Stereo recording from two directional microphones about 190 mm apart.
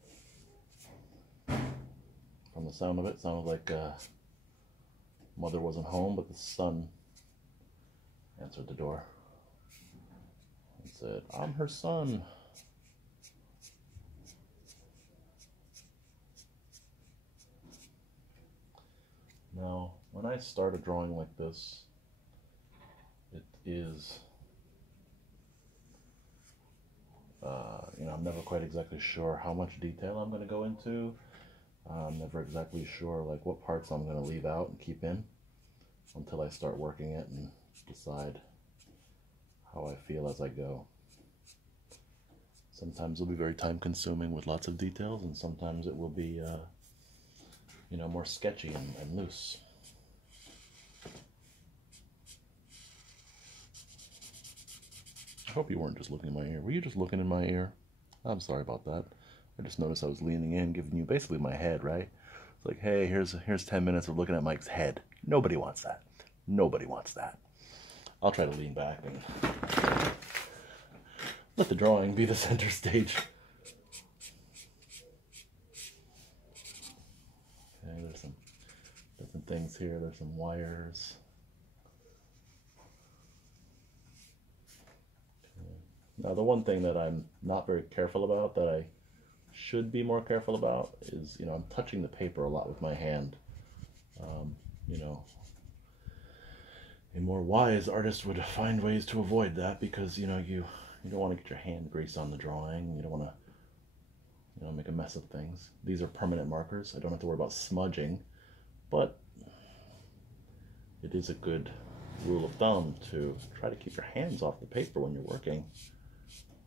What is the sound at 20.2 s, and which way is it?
Speech, 30° right (ahead or behind).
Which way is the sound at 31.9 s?
15° right (ahead or behind).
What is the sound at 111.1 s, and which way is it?
Speech, 35° right (ahead or behind).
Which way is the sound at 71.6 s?
35° right (ahead or behind).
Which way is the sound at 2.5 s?
25° right (ahead or behind).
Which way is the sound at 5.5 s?
20° right (ahead or behind).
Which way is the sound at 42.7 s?
20° right (ahead or behind).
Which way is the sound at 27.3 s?
25° right (ahead or behind).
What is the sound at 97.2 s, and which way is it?
Speech, 35° right (ahead or behind).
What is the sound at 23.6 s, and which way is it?
Speech, 25° right (ahead or behind).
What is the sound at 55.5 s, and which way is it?
Speech, 30° right (ahead or behind).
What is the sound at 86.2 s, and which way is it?
Speech, 35° right (ahead or behind).